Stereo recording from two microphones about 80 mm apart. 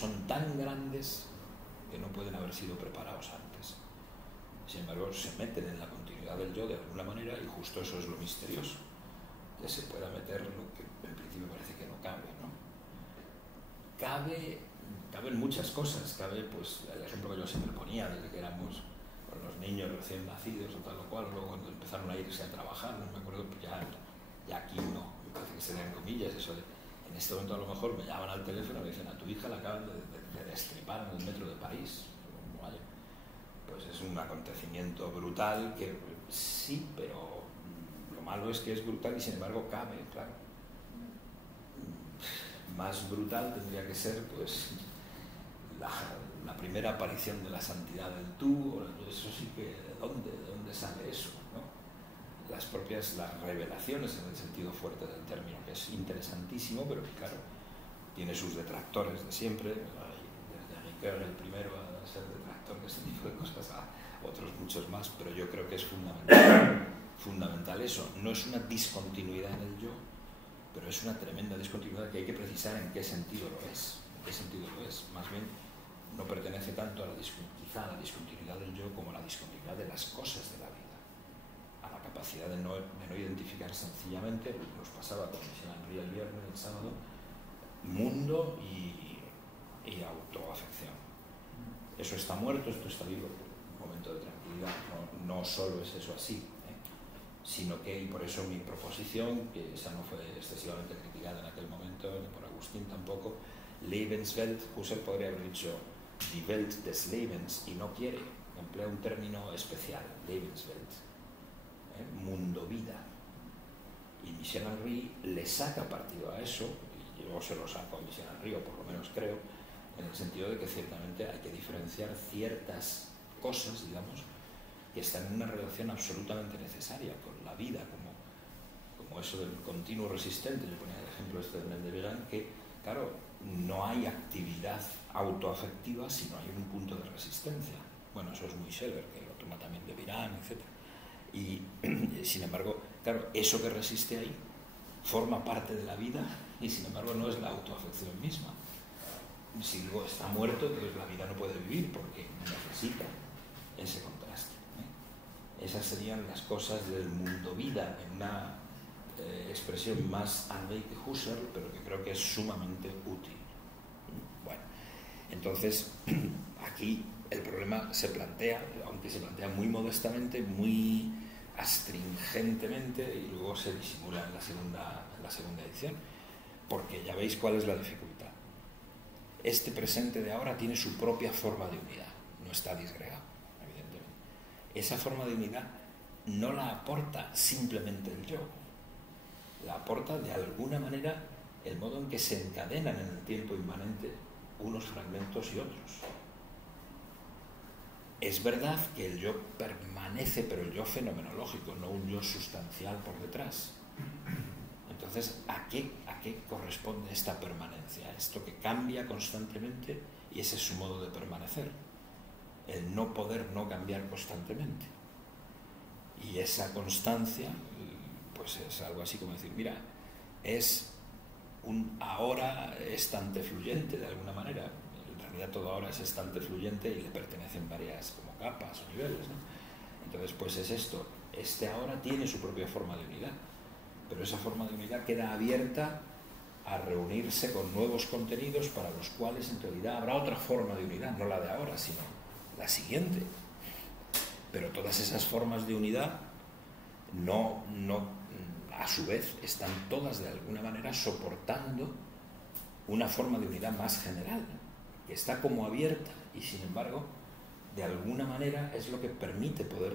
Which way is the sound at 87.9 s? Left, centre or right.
Centre.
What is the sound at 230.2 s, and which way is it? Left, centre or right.
A man's voice, centre.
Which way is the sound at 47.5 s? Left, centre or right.
Centre.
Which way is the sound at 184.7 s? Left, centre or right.
Centre.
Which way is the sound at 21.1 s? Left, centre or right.
Centre.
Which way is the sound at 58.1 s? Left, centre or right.
Centre.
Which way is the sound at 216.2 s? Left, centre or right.
Centre.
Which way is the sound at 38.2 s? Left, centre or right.
Centre.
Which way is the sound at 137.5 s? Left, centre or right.
Centre.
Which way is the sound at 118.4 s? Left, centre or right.
Centre.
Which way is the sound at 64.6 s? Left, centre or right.
Centre.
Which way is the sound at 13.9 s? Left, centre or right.
Centre.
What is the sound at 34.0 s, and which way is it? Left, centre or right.
A man's voice, centre.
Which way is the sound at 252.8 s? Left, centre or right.
Centre.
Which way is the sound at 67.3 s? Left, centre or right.
Centre.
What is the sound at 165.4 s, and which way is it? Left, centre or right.
Speech, centre.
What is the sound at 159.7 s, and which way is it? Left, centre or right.
A man's voice, centre.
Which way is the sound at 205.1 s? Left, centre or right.
Centre.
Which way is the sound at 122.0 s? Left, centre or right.
Centre.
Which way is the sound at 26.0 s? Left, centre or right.
Centre.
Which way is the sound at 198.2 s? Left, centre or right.
Centre.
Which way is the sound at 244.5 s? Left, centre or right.
Centre.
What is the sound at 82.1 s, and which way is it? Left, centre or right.
Speech, centre.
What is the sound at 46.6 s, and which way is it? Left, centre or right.
A man's voice, centre.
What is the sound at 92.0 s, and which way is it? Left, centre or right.
Speech, centre.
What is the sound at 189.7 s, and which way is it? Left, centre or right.
Speech, centre.